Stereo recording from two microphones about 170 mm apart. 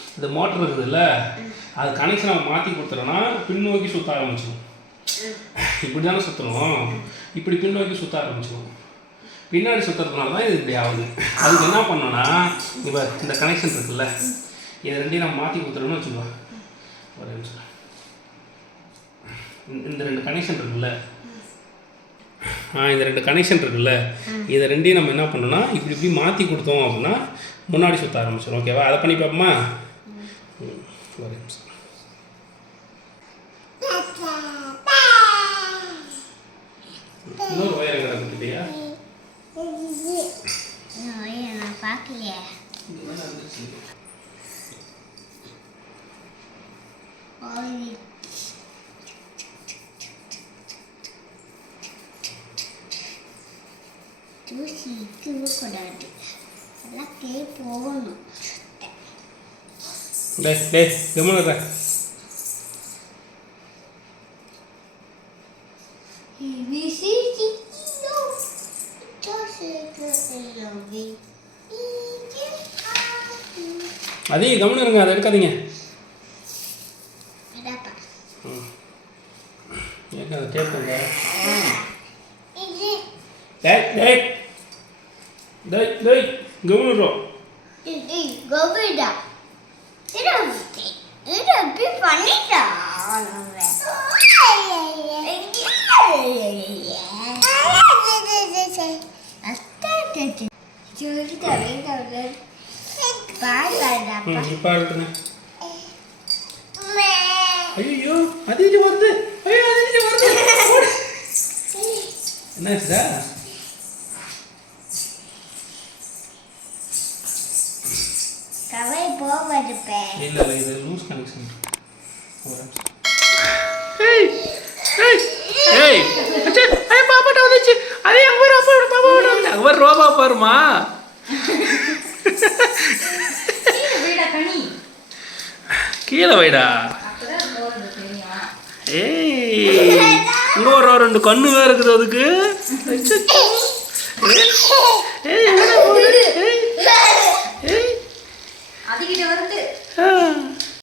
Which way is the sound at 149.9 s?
Centre (ahead or behind).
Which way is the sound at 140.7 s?
5° left (ahead or behind).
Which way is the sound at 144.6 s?
20° right (ahead or behind).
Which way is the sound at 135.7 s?
Centre (ahead or behind).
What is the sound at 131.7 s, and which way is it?
Laughter, centre (ahead or behind).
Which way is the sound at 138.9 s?
5° left (ahead or behind).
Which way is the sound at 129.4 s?
5° left (ahead or behind).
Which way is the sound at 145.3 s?
5° left (ahead or behind).